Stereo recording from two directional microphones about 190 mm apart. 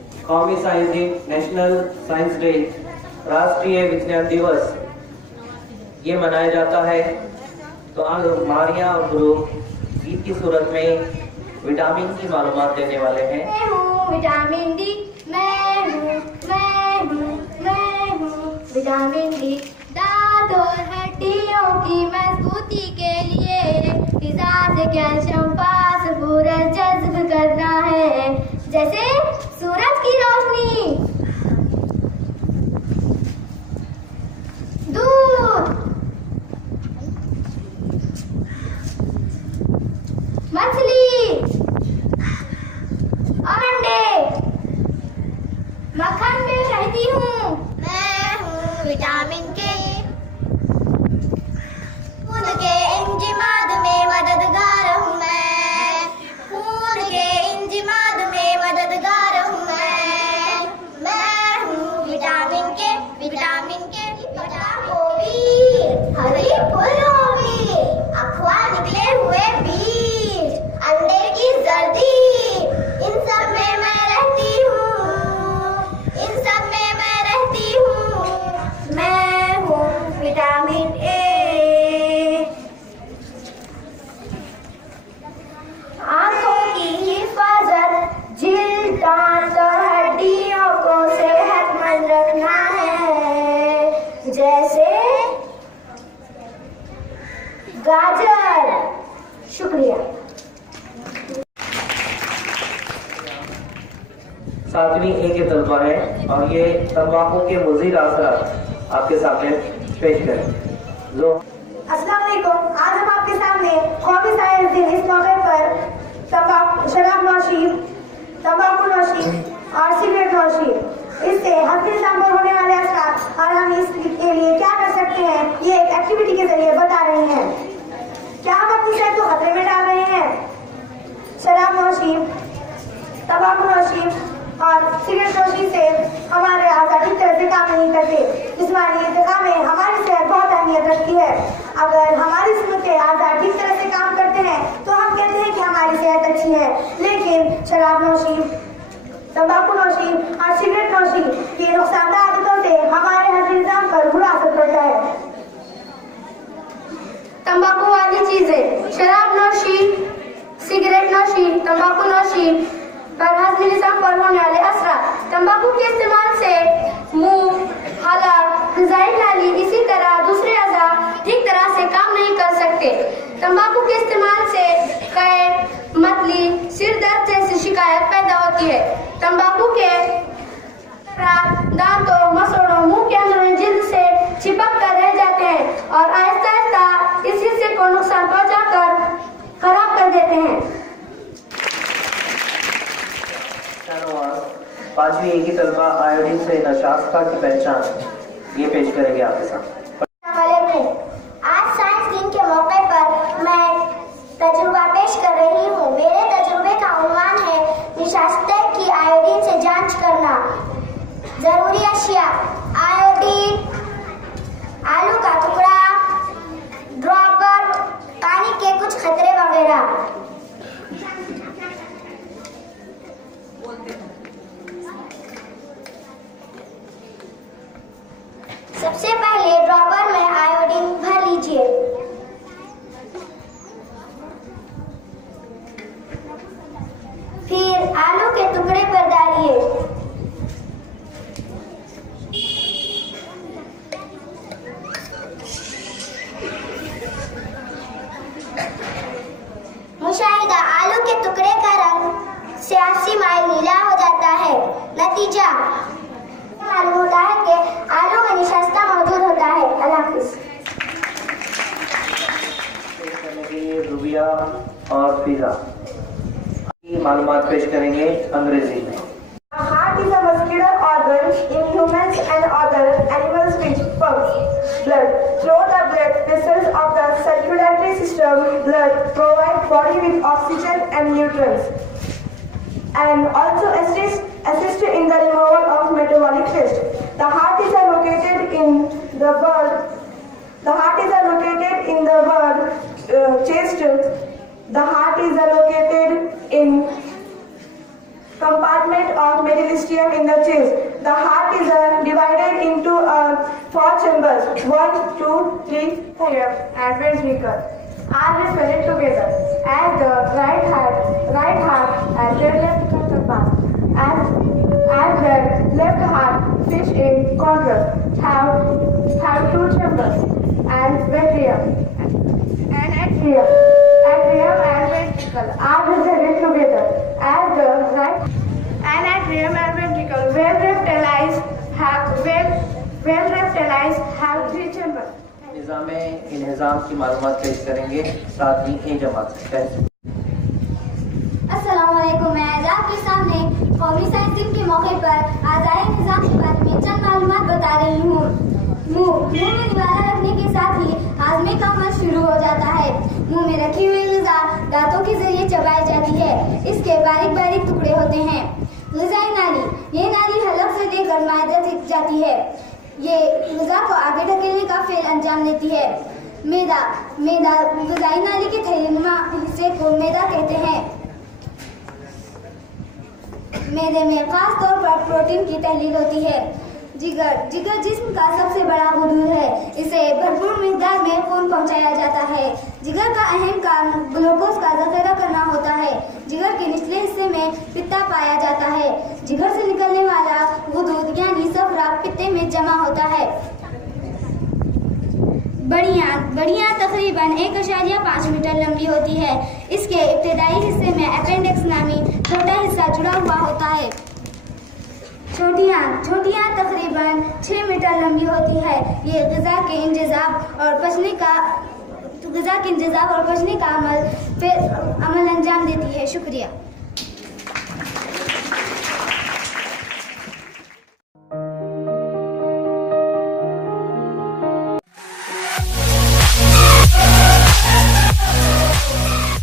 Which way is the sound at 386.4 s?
15° right (ahead or behind).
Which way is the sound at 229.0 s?
5° right (ahead or behind).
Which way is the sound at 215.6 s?
Centre (ahead or behind).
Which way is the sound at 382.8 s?
15° right (ahead or behind).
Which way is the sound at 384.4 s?
15° right (ahead or behind).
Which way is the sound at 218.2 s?
5° right (ahead or behind).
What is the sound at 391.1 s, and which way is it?
Child singing, 20° right (ahead or behind).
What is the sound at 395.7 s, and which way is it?
A woman's voice, 30° right (ahead or behind).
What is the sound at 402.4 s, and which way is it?
A woman's voice, 30° right (ahead or behind).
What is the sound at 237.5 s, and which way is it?
Child singing, 10° right (ahead or behind).